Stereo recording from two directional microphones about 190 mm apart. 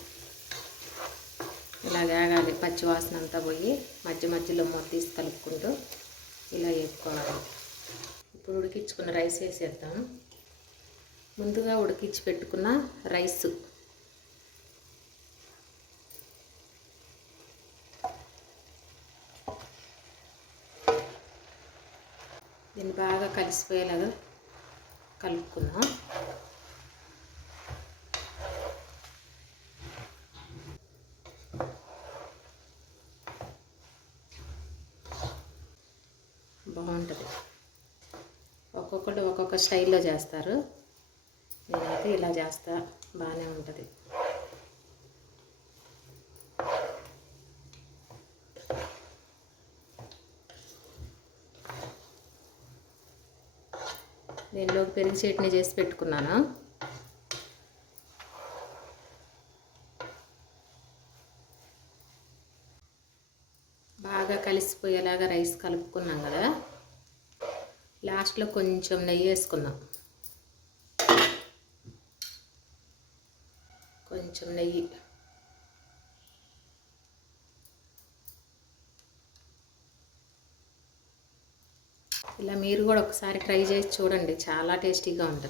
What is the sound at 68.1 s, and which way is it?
Speech, 50° left (ahead or behind).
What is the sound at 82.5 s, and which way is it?
Speech, 50° left (ahead or behind).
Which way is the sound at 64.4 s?
50° left (ahead or behind).